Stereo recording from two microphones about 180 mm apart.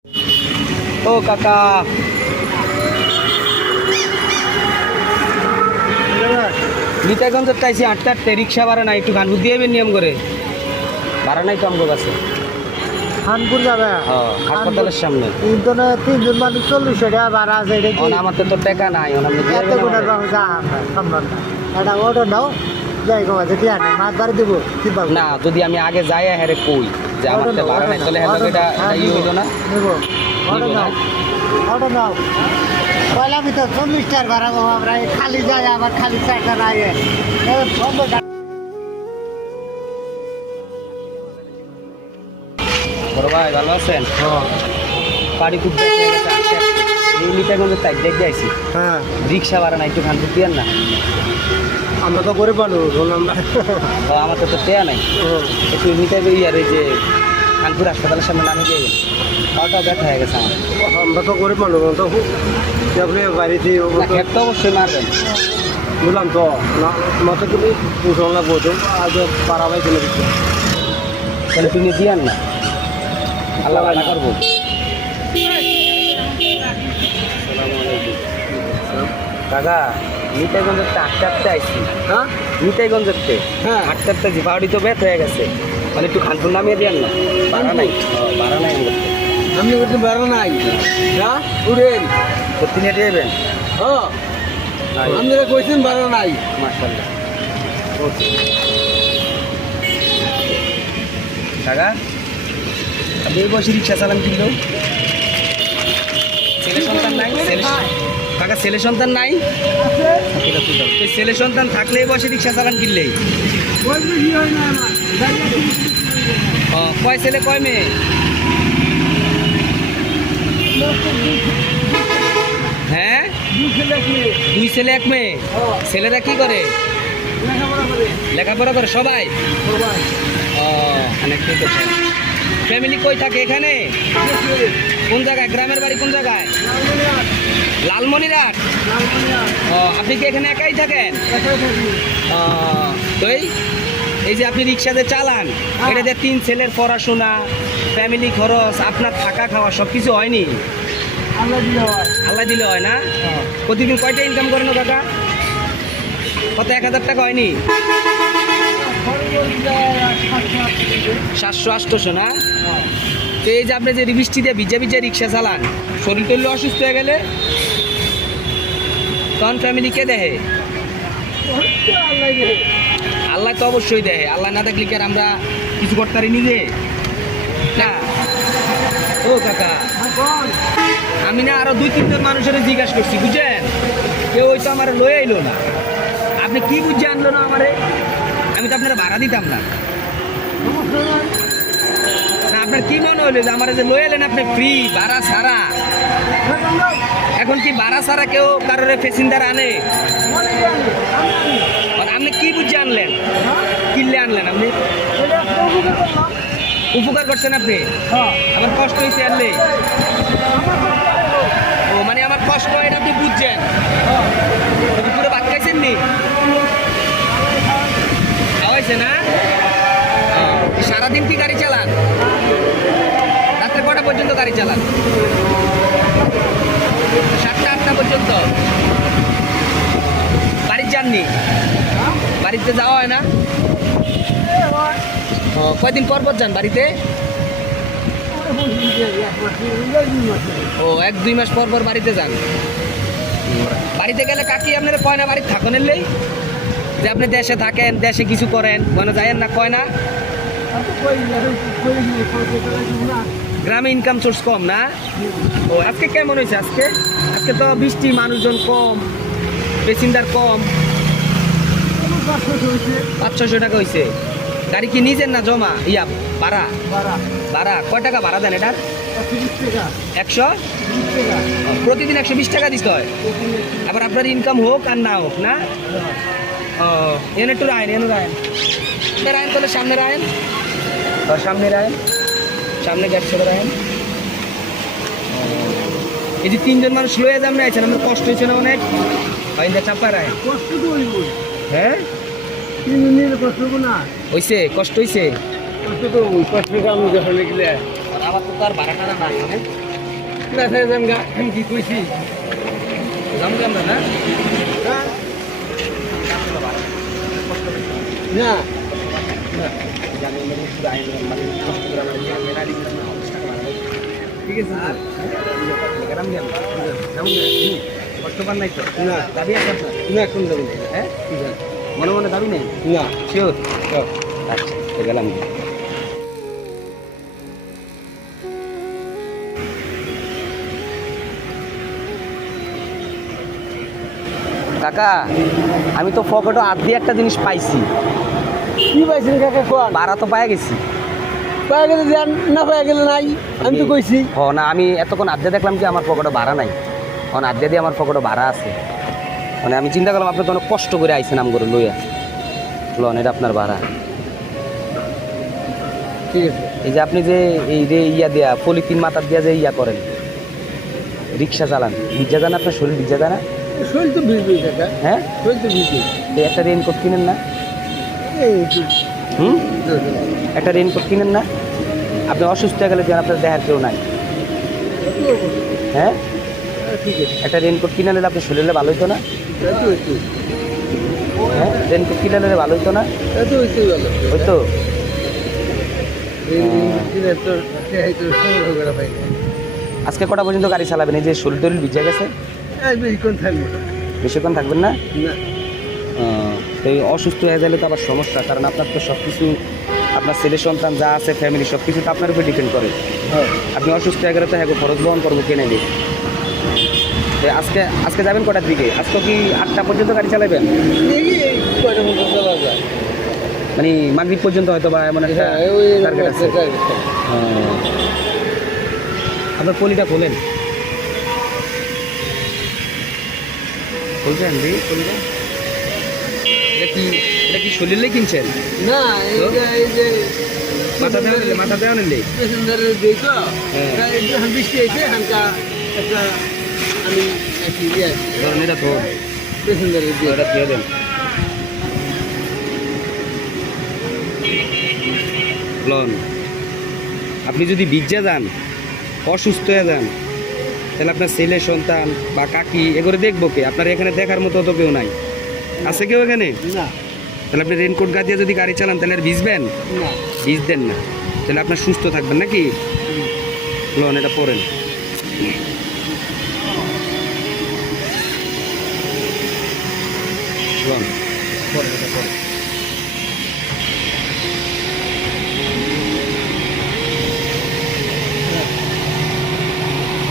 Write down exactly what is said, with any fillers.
ও কাকা নিতাইগঞ্জের চাইছি আটটা আটটা রিক্সা ভাড়া নাই, একটু খানপুর দিয়ে নিয়ম করে ভাড়া নাই তো আমগো কাছে। খানপুর যাবে হাসপাতালের সামনে তিনজন মানুষ চল্লিশ টাকা ভাড়া আছে। আমার তো টাকা নাই, একটা অটো নাও যাই গো মাছ বাড়ি দেবো না। যদি আমি আগে যাই হ্যাঁ কই যে আমার তো ভাড়া নাই তাহলে হ্যাঁ এটা ই হইলো না। নেবো অটো নাও অটো নাও পয়লা ভিতর চল্লিশ টাকার ভাড়া আমরা খালি যাই আবার খালি টাকা নাই। ভাই ভালো আছেন? বাড়ি খুব নিতাইগঞ্জের তাই দেখে আইছি। হ্যাঁ রিক্সা ভাড়া নাই, একটু খানপুর দিয়েন না। আমরা তো গরিব মানুষ আমরা, আমার তো টেয়া নাই। একটু নিতাই ইয়ার এই যে খানপুর হাসপাতালের সামনে নামে দিয়ে পাওয়াটা ব্যথা হয়ে গেছে আমার। আমরা তো গরিব মানুষ তো আপনি বাড়িতে তো অবশ্যই মারবেন বুঝলাম তো না মতো তুমি পুষলা বোঝো আজ পাড়া ভাই চলে দিচ্ছে তাহলে তুমি দিয়ান না, আল্লাহ রান্না করবো। কাকা নিতাইগঞ্জের আটটা আটটা আইসি। হ্যাঁ নিতাইগঞ্জের হ্যাঁ আটটা আটটা জি বাড়ি তো ব্যথ হয়ে গেছে, মানে একটু খানপুর নামিয়ে দিয়ান না। ভাড়া নাই ভাড়া নাই আপনি বলছেন ভাড়া নাই হ্যাঁ উঠেন সত্যি নিয়ে দেবেন। হ্যাঁ আপনারা কইছেন ভাড়া নাই। মাশাআল্লাহ কাকা আপনি এই বয়সে রিক্সা চালান কিন্তু ছেলে সন্তান নাই? কাকা ছেলে সন্তান নাই? ছেলে সন্তান থাকলে এই বয়সে রিক্সা চালান কিনলেই কয় ছেলে কয় মেয়ে? হ্যাঁ দুই ছেলে এক মেয়ে। ছেলেরা কি করে? লেখাপড়া করে সবাই? ও অনেক ঠিক আছে। ফ্যামিলি কই থাকে এখানে? কোন জায়গায়? গ্রামের বাড়ি কোন জায়গায়? লালমনিরহাট। ও আপনি কি এখানে একাই থাকেন? ও তো এই যে আপনি রিক্সাতে চালান এটা যে তিন ছেলের পড়াশোনা ফ্যামিলি খরচ আপনার থাকা খাওয়া সব কিছু হয়নি? আল্লাহ দিলে হয় না? প্রতিদিন কয়টা ইনকাম করেন কাকা? কত এক হাজার টাকা হয়নি? সাতশো আটশো না? তো এই যে আপনি যে বৃষ্টি দিয়ে ভিজা ভিজা রিক্সা চালান শরীর টরীর অসুস্থ হয়ে গেলে তখন ফ্যামিলি কে দেখে? আল্লাহ তো অবশ্যই দেয়, আল্লাহ না দেখলে কি আর আমরা কিছু করতে পারি নিজে না? ও কাকা আমি না আরো দুই তিনজন মানুষের জিজ্ঞাসা করছি বুঝছেন, কেউ হয়তো আমার লয়ে এলো না। আপনি কি বুঝে আনলো না আমারে? আমি তো আপনারা ভাড়া দিতাম না। না আপনার কি মনে হলো যে আমার যে লয়ে এলেন আপনি ফ্রি ভাড়া ছাড়া? এখন কি ভাড়া ছাড়া কেউ কারোর প্যাসেঞ্জার আনে? আপনি কি বুঝে আনলেন? কিনলে আনলেন আপনি? উপকার করছেন আপনি? আমার কষ্ট হয়েছে আনলে? ও মানে আমার কষ্ট এটা আপনি বুঝছেন? পুরো ভাত খাইছেন নি? খাওয়াইছে না? সারাদিন কি গাড়ি চালান? রাত্রে কটা পর্যন্ত গাড়ি চালান? সাতটা আটটা পর্যন্ত? বাড়ির যাননি? বাড়িতে যাওয়া হয় না? ও কয়দিন পর পর যান বাড়িতে? ও এক দুই মাস পর পর বাড়িতে যান। বাড়িতে গেলে কাকি আপনারা কয় না বাড়িতে থাকেন এলেই যে আপনি দেশে থাকেন দেশে কিছু করেন মানে যায়েন না কয় না? গ্রামে ইনকাম সোর্স কম না? ও আজকে কেমন হয়েছে? আজকে আজকে তো বৃষ্টি, মানুষজন কম, প্যাসেঞ্জার কম। পাঁচ ছশো টাকা হয়েছে। গাড়ি কি নিজের না জমা? ইয়া ভাড়া? ভাড়া কয় টাকা ভাড়া দেন এটার? একশো প্রতিদিন একশো বিশ টাকা দিতে হয়। আবার আপনার ইনকাম হোক আর না হোক না? ও এনে একটু রায়ন এনে রায়ন রায়ন তাহলে সামনে রায়ন সামনে রায়ন সামনে গ্যাস করে রায়ন। এই যে তিনজন মানুষ লয়ে যান না আছেন, আমার কষ্ট হয়েছে না অনেক? হয় না চাপা রায়ন? হ্যাঁ হয়েছে, কষ্ট হয়েছে। আমার তো তার ভাড়া টানা নাই অনেক। কি কইছি জানবো আমরা না? না ঠিক আছে বর্তমান নাই তো না দাবি আছে আপনার? না কোন দাবি নেই। হ্যাঁ মনে মনে দাবি নেই না? শিওর? আচ্ছা গেলাম। কাকা আমি তো পকেটে হাত দিয়ে একটা জিনিস পাইছি। কি পাইছেন কাকা? ভাড়া তো পাই গেছি। পাই গেলে যান না, পাই গেলে নাই। আমি তো কইছি ও না, আমি এতক্ষণ হাত দিয়ে দেখলাম কি আমার পকেটে ভাড়া নাই। এখন হাত দিয়ে আমার পকেটে ভাড়া আছে। মানে আমি চিন্তা করলাম আপনি তো অনেক কষ্ট করে আইসেন নাম করে লইয়া লোন, এটা আপনার ভাড়া। ঠিক আছে। এই যে আপনি যে এই রে ইয়া দেয়া পলিথিন মাথার দিয়া যে ইয়া করেন, রিক্সা চালান, ভিজা জানা আপনার শরীর ভিজা জানা? শরীর তো ভিজবে কাকা। হ্যাঁ শরীর তো ভিজবে। একটা রেইনকোট কিনেন না? হুম একটা রেইনকোট কিনেন না? আপনি অসুস্থ হয়ে গেলে আপনার দেখার কেউ নাই। হ্যাঁ ঠিক আছে, একটা রেইনকোট কিনে নিলে আপনার শরীরে ভালো হইতো না? হ্যাঁ রেইনকোট কিনে নিলে ভালো হইতো না? হইতো। আজকে কটা পর্যন্ত গাড়ি চালাবেন? এই যে শরীর টরীর ভিজে গেছে, বেশিক্ষণ থাকবেন না? এই অসুস্থ হয়ে গেলে তো আবার সমস্যা, কারণ আপনার তো সব কিছু, আপনার ছেলে সন্তান যা আছে ফ্যামিলি সব কিছু তো আপনার উপরে ডিপেন্ড করে। আপনি অসুস্থ হয়ে গেলে তো হ্যাঁ খরচ বহন করবো কিনে নিয়ে। আজকে আজকে যাবেন কটার দিকে? আজকে কি আটটা পর্যন্ত গাড়ি চালাবেন? মানে মাগরিব পর্যন্ত হয়তো বা এমন একটা টার্গেট আছে। আপনার পলিটা খোলেন, বলছেন দি পলিটা? এটা কি এটা কি শরীরে কিনছেন? না এই যে মাথা দেওয়া নিলে মাথা দেওয়া নিলে প্যাসেঞ্জারের দিই তো। হ্যাঁ বৃষ্টি হয়েছে হালকা একটা আমি একই দিয়ে ধরুন এটা তো প্যাসেঞ্জারের দিয়ে এটা দিয়ে দেন। লন আপনি যদি ভিজা যান, অসুস্থ হয়ে যান, তাহলে আপনার ছেলে সন্তান বা কাকি এগুলো দেখবো কে? আপনার এখানে দেখার মতো তো কেউ নাই। আছে কেউ এখানে? না। তাহলে আপনি রেনকোট গা দিয়ে যদি গাড়ি চালান তাহলে আর ভিজবেন না? ভিজবেন না, তাহলে আপনার সুস্থ থাকবেন নাকি? লোন এটা পড়েন। লোন পড়েন এটা পড়েন।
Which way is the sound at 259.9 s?
70° left (ahead or behind).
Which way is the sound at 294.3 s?
75° left (ahead or behind).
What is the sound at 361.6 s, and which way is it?
Speech, 10° left (ahead or behind).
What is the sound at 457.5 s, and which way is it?
A man's voice, 55° left (ahead or behind).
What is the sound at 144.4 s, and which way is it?
A man's voice, 55° left (ahead or behind).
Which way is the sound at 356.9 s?
5° left (ahead or behind).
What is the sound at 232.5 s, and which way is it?
Speech, 60° left (ahead or behind).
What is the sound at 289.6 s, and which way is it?
Speech, 65° left (ahead or behind).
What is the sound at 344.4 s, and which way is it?
Speech, 5° left (ahead or behind).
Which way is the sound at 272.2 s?
55° left (ahead or behind).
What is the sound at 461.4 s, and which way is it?
A man's voice, 60° left (ahead or behind).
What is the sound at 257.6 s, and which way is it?
Speech, 80° left.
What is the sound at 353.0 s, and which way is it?
Speech, centre (ahead or behind).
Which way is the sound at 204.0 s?
60° left (ahead or behind).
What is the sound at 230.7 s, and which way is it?
Vehicle, 60° left (ahead or behind).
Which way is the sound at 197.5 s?
65° left (ahead or behind).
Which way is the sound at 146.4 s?
50° left (ahead or behind).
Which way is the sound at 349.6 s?
15° left (ahead or behind).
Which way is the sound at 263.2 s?
65° left (ahead or behind).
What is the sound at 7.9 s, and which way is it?
A man's voice, 65° left (ahead or behind).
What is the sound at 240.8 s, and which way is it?
Speech, 65° left (ahead or behind).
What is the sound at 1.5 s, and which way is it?
Speech, 60° left (ahead or behind).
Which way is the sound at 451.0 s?
65° left (ahead or behind).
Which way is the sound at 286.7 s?
65° left (ahead or behind).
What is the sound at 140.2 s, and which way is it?
Speech, 50° left (ahead or behind).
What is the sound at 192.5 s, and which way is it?
Speech, 65° left (ahead or behind).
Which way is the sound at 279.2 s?
50° left (ahead or behind).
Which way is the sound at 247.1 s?
65° left (ahead or behind).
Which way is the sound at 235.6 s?
65° left (ahead or behind).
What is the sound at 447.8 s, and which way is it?
Speech, 65° left (ahead or behind).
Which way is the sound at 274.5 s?
55° left (ahead or behind).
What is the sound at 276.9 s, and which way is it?
Speech, 50° left (ahead or behind).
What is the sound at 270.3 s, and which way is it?
Speech, 55° left (ahead or behind).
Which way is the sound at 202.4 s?
50° left (ahead or behind).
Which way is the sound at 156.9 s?
60° left (ahead or behind).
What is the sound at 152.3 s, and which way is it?
A man's voice, 60° left (ahead or behind).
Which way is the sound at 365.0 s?
10° left (ahead or behind).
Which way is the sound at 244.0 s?
50° left (ahead or behind).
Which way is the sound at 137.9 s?
45° left (ahead or behind).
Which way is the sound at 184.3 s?
60° left (ahead or behind).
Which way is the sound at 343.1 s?
65° left (ahead or behind).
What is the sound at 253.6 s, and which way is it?
Speech, 70° left (ahead or behind).